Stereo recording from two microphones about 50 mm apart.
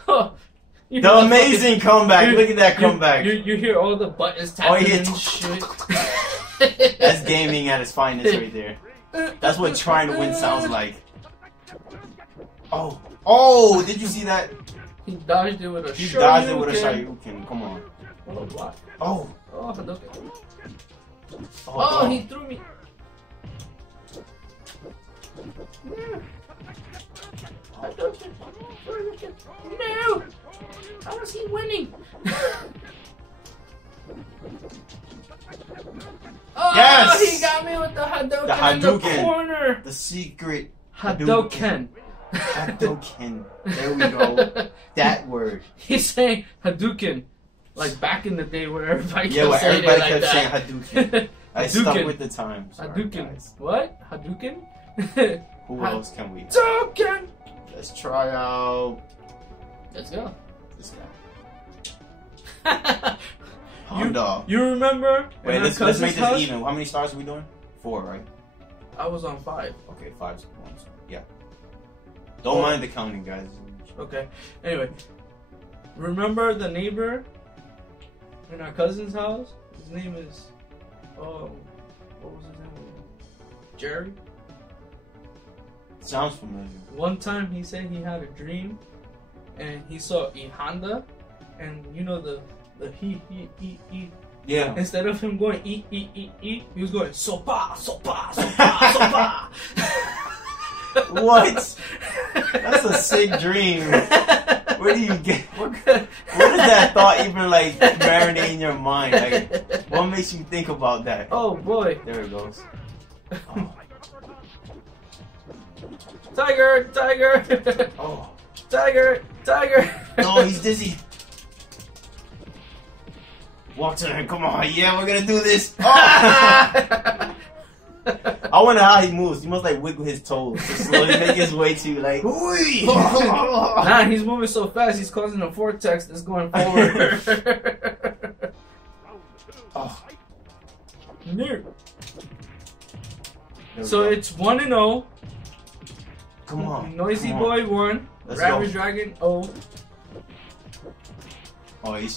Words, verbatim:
The amazing comeback. You, Look at that comeback. You, you, you hear all the buttons tapping oh, and shit. That's gaming at its finest right there. That's what trying to win sounds like. Oh. Oh, did you see that? He dodged it with a He Shoryuken. dodged it with a Shoryuken. Come on. Oh. Oh. Oh, look at him. Oh, oh he threw me. No! How is he winning? Oh, yes! He got me with the Hadouken, the Hadouken in the corner. The secret Hadouken. Hadouken. There we go. That word. He's saying Hadouken, like back in the day where everybody yeah, kept saying everybody kept like saying Hadouken. I Hadouken. stuck with the times. Hadouken. Guys. What? Hadouken? Who Had else can we? Hadouken. Let's try out. Let's go. This guy. Honda. You, you remember? Wait, let's, let's make this house? even. How many stars are we doing? Four, right? I was on five. Okay, five's one. Yeah. Don't oh. mind the counting, guys. Okay. Anyway, remember the neighbor in our cousin's house? His name is. Oh, what was his name? Jerry. Sounds familiar. One time he said he had a dream, and he saw a Honda, and you know the the he he he he. Yeah. Instead of him going eat eat eat eat, he was going sopa sopa sopa sopa. What? That's a sick dream. Where do you get? What, where does that thought even like marinate in your mind? Like, what makes you think about that? Oh boy! There it goes. Oh. Tiger, tiger. Oh, tiger, tiger. No, he's dizzy. Walk to him. Come on, yeah, we're gonna do this. Oh. I wonder how he moves. He must like wiggle his toes to slowly make his way to like. Nah, he's moving so fast. He's causing a vortex that's going forward. Oh. So it's one and zero. Come on. Noisy come Boy on. one. Let's Rabbit go. Dragon O. Oh, he's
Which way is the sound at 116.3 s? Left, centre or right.
Right.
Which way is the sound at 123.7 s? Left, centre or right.
Left.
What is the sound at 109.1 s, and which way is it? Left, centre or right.
Speech, right.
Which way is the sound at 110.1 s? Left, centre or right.
Left.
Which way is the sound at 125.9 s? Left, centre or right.
Right.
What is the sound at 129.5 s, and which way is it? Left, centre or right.
Speech, left.